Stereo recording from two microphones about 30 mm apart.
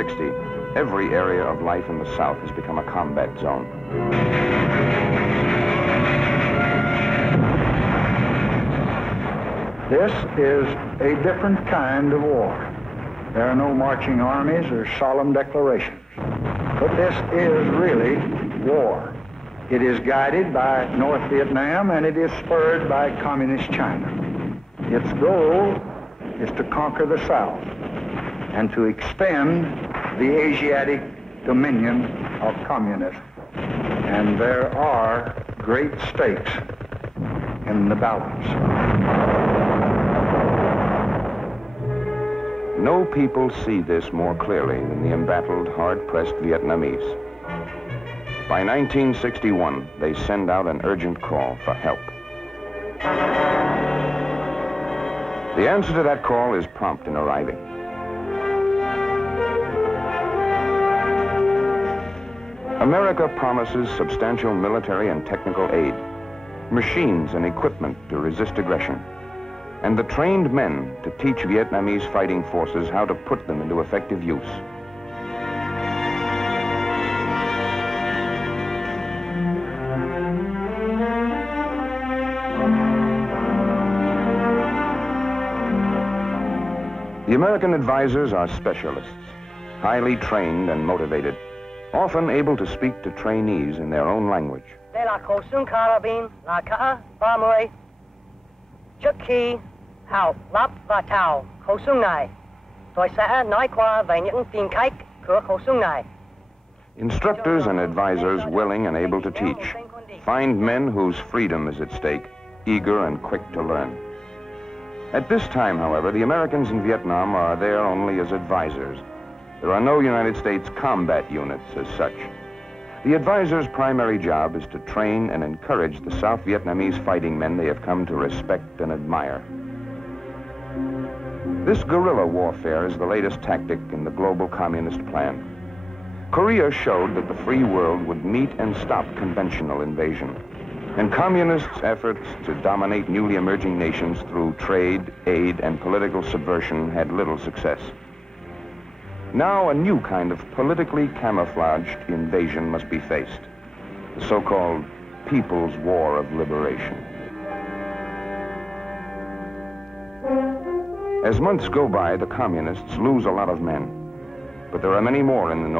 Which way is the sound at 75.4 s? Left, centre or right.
Centre.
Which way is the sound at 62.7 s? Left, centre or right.
Centre.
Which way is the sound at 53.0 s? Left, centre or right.
Centre.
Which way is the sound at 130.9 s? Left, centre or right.
Centre.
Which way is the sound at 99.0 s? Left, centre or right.
Centre.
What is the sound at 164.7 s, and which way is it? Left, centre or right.
Speech, centre.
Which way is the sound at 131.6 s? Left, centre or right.
Centre.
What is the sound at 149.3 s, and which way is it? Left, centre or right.
Speech, centre.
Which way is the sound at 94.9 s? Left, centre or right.
Centre.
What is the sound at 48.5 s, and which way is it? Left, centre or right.
Speech, centre.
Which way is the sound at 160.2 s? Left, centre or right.
Centre.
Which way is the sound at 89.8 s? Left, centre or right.
Centre.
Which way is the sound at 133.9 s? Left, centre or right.
Centre.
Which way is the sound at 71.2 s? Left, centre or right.
Centre.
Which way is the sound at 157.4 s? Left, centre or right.
Centre.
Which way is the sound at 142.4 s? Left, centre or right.
Centre.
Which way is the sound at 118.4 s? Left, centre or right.
Centre.